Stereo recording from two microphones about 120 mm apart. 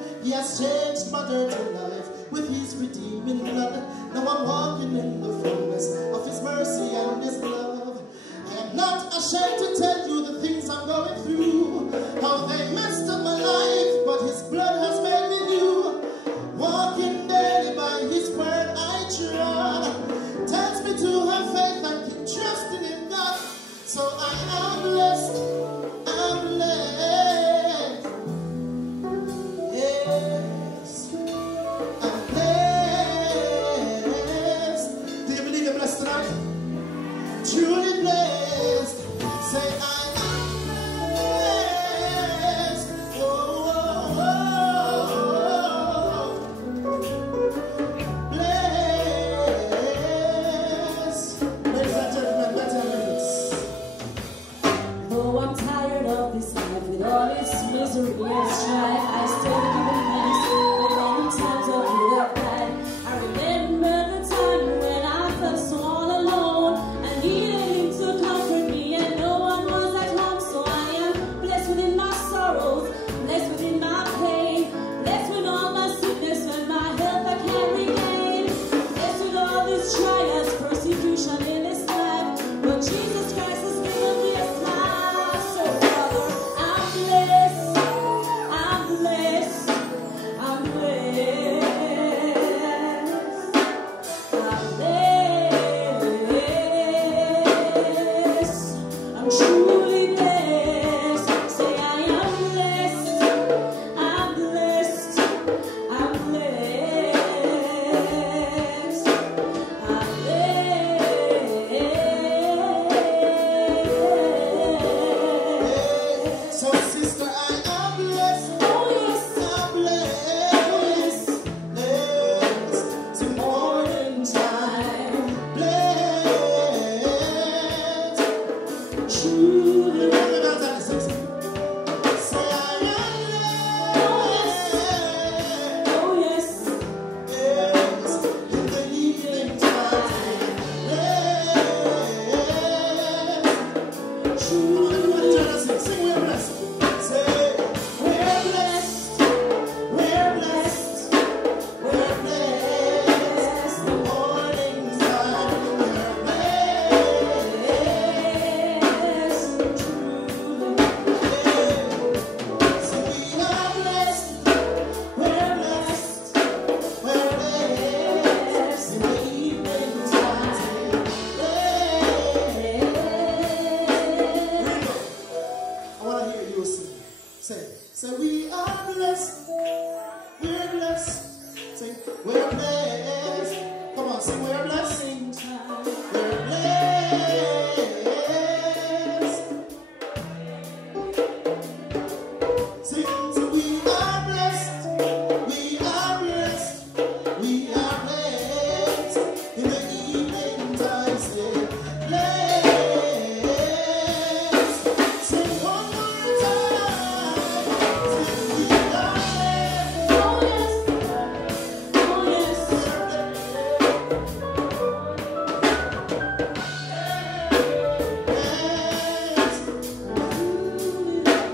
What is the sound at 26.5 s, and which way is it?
Music, 30° right (ahead or behind).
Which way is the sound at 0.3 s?
30° right (ahead or behind).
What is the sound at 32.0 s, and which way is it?
Music, 30° right (ahead or behind).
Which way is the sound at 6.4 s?
30° right (ahead or behind).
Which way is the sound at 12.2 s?
30° right (ahead or behind).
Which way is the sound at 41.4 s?
30° right (ahead or behind).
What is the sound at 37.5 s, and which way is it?
Music, 30° right (ahead or behind).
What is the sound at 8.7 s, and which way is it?
Music, 30° right (ahead or behind).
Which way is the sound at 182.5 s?
30° right (ahead or behind).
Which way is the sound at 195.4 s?
30° right (ahead or behind).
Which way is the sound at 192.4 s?
30° right (ahead or behind).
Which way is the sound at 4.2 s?
30° right (ahead or behind).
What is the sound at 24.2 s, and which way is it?
Music, 30° right (ahead or behind).